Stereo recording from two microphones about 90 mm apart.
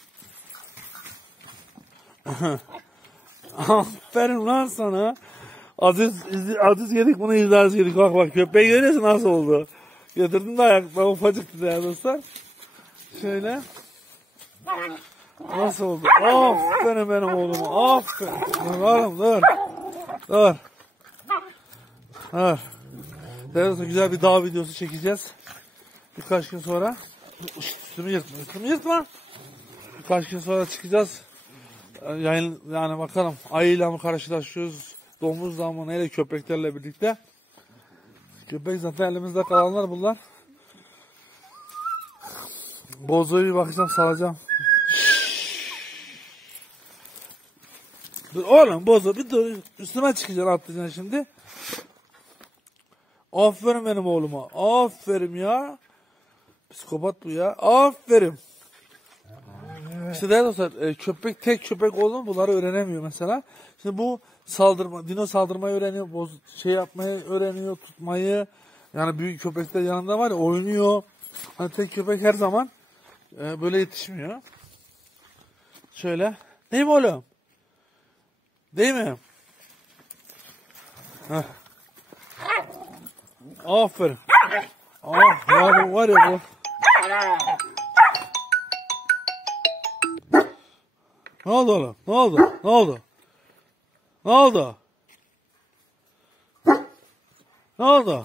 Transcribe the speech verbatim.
Aferin lan sana. Aziz, aziz yedik bunu izleriz yedik. Bak bak köpeği görüyorsun nasıl oldu. Getirdim de ayakta ufacıktı değerli dostlar. Şöyle. Nasıl oldu? Aferin benim oğluma. Aferin. Dur oğlum dur. Dur. Dur. Değerli güzel bir dağ videosu çekeceğiz. Birkaç gün sonra. Üstümü yırtma. Üstümü yırtma. Birkaç gün sonra çıkacağız. Yani, yani bakalım ayıyla mı karşılaşıyoruz, domuzla mı, neyle, köpeklerle birlikte. Köpek zaten elimizde kalanlar bunlar. Bozo'yu bir bakacağım, salacağım. Dur oğlum Bozo bir dur, üstüme çıkacaksın, atlayacaksın şimdi. Aferin benim oğluma, aferin ya. Psikopat bu ya, aferin. İşte değerli dostlar, köpek tek köpek oldu mu bunları öğrenemiyor mesela. Şimdi bu saldırma, dino saldırmayı öğreniyor, boz, şey yapmayı öğreniyor, tutmayı. Yani büyük köpekler yanında var ya, oynuyor. Hani tek köpek her zaman e, böyle yetişmiyor. Şöyle. Değil mi oğlum? Değil mi? Heh. Aferin. Ah ya bu var ya bu. Ne oldu oğlum? Ne oldu? Ne oldu? Ne oldu? Ne oldu?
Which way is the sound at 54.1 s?
20° left (ahead or behind).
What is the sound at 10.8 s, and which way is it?
Speech, 20° left (ahead or behind).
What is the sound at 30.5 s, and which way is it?
A man's voice, 5° right (ahead or behind).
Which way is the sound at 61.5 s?
15° left (ahead or behind).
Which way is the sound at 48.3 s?
5° right (ahead or behind).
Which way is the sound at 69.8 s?
20° left (ahead or behind).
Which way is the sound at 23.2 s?
5° left (ahead or behind).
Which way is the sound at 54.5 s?
5° left (ahead or behind).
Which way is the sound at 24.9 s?
20° left (ahead or behind).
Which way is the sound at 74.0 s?
5° left (ahead or behind).